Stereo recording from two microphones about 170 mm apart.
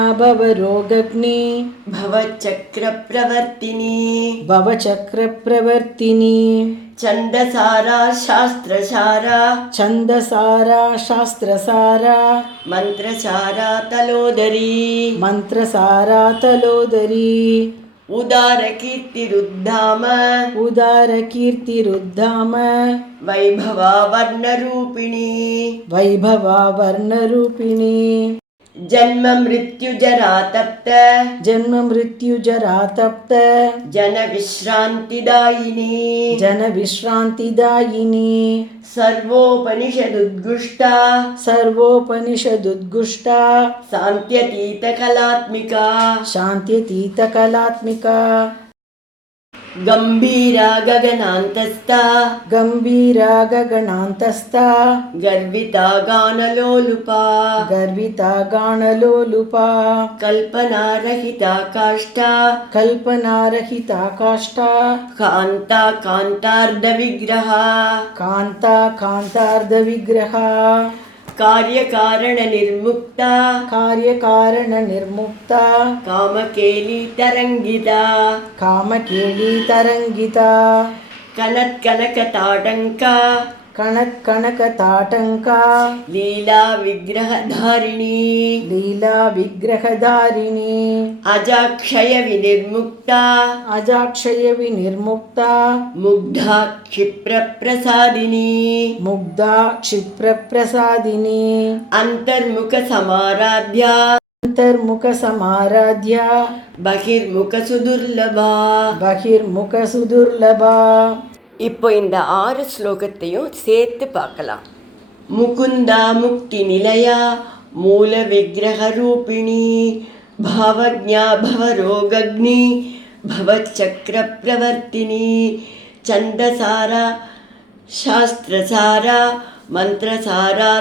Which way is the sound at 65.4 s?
25° right (ahead or behind).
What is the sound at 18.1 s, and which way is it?
Music, 30° right (ahead or behind).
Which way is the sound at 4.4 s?
35° right (ahead or behind).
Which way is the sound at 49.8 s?
25° right (ahead or behind).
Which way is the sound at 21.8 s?
35° right (ahead or behind).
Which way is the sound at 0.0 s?
35° right (ahead or behind).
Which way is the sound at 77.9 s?
30° right (ahead or behind).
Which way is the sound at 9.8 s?
35° right (ahead or behind).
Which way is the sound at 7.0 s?
25° right (ahead or behind).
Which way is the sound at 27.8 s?
30° right (ahead or behind).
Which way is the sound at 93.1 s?
25° right (ahead or behind).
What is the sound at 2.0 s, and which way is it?
Music, 20° right (ahead or behind).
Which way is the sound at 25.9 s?
35° right (ahead or behind).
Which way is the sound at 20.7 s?
35° right (ahead or behind).